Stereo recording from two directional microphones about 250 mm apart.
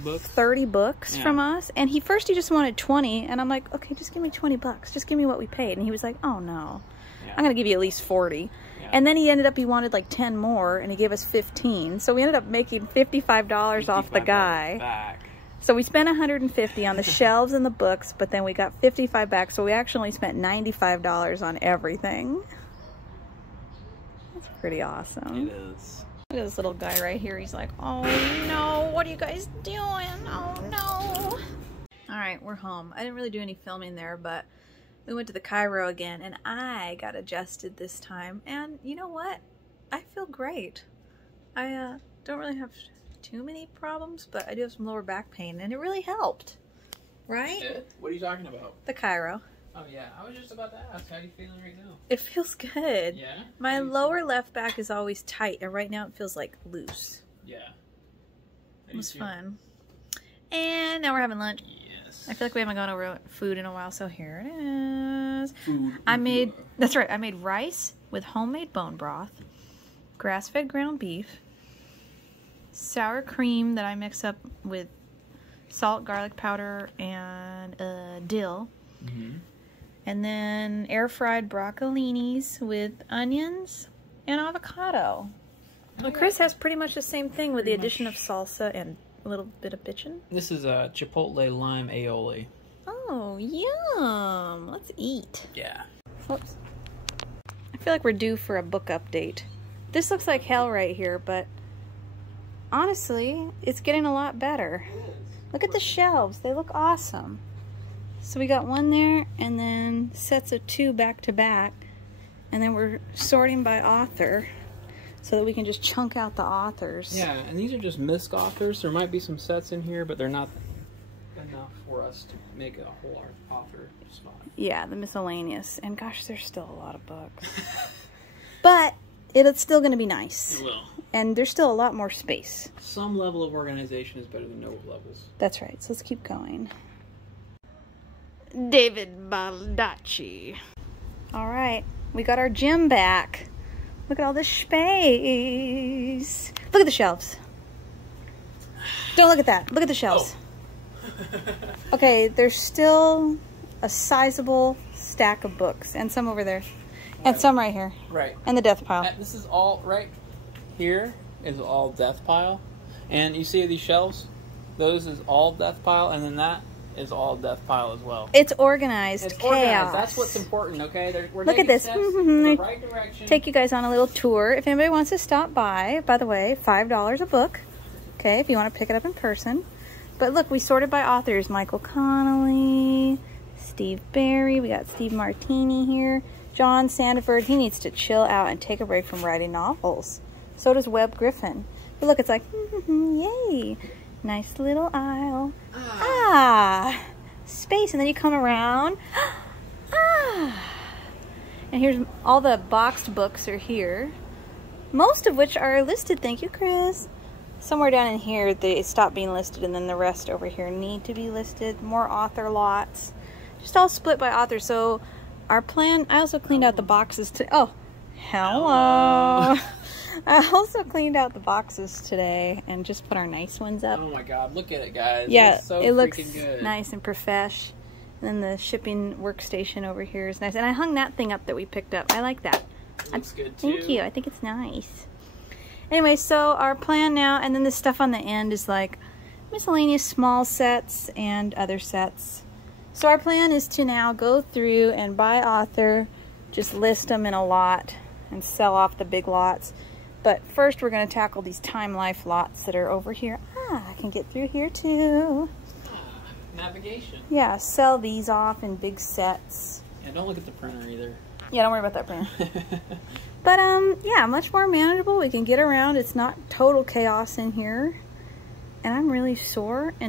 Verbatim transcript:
thirty books yeah. from us. And he first he just wanted twenty, and I'm like, okay, just give me twenty bucks. Just give me what we paid. And he was like, oh no, yeah. I'm gonna give you at least forty. Yeah. And then he ended up he wanted like ten more, and he gave us fifteen. So we ended up making fifty-five dollars off the guy. Back. So we spent one hundred fifty on the shelves and the books, but then we got fifty-five back. So we actually spent ninety-five dollars on everything. That's pretty awesome. It is. Look at this little guy right here. He's like, oh no, what are you guys doing? Oh no. All right, we're home. I didn't really do any filming there, but we went to the chiro again, and I got adjusted this time. And you know what? I feel great. I uh, don't really have too many problems, but I do have some lower back pain, and it really helped. Right? It? What are you talking about? The chiro. Oh yeah, I was just about to ask, how are you feeling right now? It feels good. Yeah? My lower left back is always tight, and right now it feels like loose. Yeah. It was fun. And now we're having lunch. Yes. I feel like we haven't gone over food in a while, so here it is. Food. I made, that's right, I made rice with homemade bone broth, grass-fed ground beef, sour cream that I mix up with salt, garlic powder, and uh, dill. Mm-hmm. And then air-fried broccolinis with onions and avocado. Oh, well, Chris yeah. has pretty much the same thing with pretty the addition much. of salsa and a little bit of bitchin'. This is a chipotle lime aioli. Oh, yum! Let's eat. Yeah. Whoops. I feel like we're due for a book update. This looks like hell right here, but honestly, it's getting a lot better. Look at the shelves. They look awesome. So we got one there, and then sets of two back to back, and then we're sorting by author so that we can just chunk out the authors. Yeah, and these are just missed authors. There might be some sets in here, but they're not enough for us to make a whole author spot. Yeah, the miscellaneous. And gosh, there's still a lot of books. But it's still going to be nice. It will. And there's still a lot more space. Some level of organization is better than no levels. That's right. So let's keep going. David Baldacci. All right, we got our gym back. Look at all this space. Look at the shelves. Don't look at that. Look at the shelves. Oh. Okay, there's still a sizable stack of books, and some over there, right. and some right here. Right. And the death pile. This is all right here is all death pile, and you see these shelves? Those is all death pile, and then that is all death pile as well. It's organized it's chaos. Organized. That's what's important, okay? They're, we're Look at this. in the right direction. Take you guys on a little tour. If anybody wants to stop by, by the way, five dollars a book. Okay, if you want to pick it up in person. But look, we sorted by authors. Michael Connelly, Steve Barry. We got Steve Martini here. John Sandiford. He needs to chill out and take a break from writing novels. So does Webb Griffin. But look, it's like, yay. Nice little aisle. Ah. ah, space. And then you come around. Ah. And here's all the boxed books are here. Most of which are listed. Thank you, Chris. Somewhere down in here, they stopped being listed, and then the rest over here need to be listed. More author lots. Just all split by author. So our plan, I also cleaned out the boxes to, oh, hello. hello. I also cleaned out the boxes today and just put our nice ones up. Oh my god, look at it, guys. Yeah, it's so it looks good. Nice and profesh. And then the shipping workstation over here is nice. And I hung that thing up that we picked up. I like that. It looks good too. Thank you. I think it's nice. Anyway, so our plan now, and then the stuff on the end is like miscellaneous small sets and other sets. So our plan is to now go through and buy author, just list them in a lot and sell off the big lots. But first we're going to tackle these Time Life lots that are over here. Ah, I can get through here too. Ah, navigation. Yeah, sell these off in big sets. Yeah, don't look at the printer either. Yeah, don't worry about that printer. But, um, yeah, much more manageable. We can get around. It's not total chaos in here. And I'm really sore and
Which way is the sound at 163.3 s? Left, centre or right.
Right.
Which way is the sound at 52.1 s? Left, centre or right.
Centre.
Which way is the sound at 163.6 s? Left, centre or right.
Right.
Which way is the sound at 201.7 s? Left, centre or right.
Centre.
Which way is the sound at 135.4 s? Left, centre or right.
Centre.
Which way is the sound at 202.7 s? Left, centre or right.
Centre.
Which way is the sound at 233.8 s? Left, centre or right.
Centre.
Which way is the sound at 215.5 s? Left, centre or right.
Centre.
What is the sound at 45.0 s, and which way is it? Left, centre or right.
Speech, centre.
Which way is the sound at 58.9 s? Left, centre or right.
Centre.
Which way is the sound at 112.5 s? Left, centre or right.
Left.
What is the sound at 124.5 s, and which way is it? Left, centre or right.
A woman's voice, centre.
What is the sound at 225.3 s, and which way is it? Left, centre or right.
Speech, left.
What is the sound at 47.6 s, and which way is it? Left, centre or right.
Speech, centre.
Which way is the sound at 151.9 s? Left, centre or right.
Centre.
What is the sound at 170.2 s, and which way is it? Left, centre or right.
Speech, right.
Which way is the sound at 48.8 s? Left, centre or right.
Centre.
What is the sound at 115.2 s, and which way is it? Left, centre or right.
A woman's voice, left.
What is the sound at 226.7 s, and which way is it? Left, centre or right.
A woman's voice, centre.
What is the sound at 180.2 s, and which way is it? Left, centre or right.
Speech, centre.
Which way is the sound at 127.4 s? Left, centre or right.
Left.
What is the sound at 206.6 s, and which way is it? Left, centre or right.
Speech, centre.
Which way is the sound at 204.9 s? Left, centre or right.
Centre.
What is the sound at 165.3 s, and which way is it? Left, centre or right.
Speech, right.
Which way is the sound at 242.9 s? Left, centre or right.
Centre.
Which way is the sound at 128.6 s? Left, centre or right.
Centre.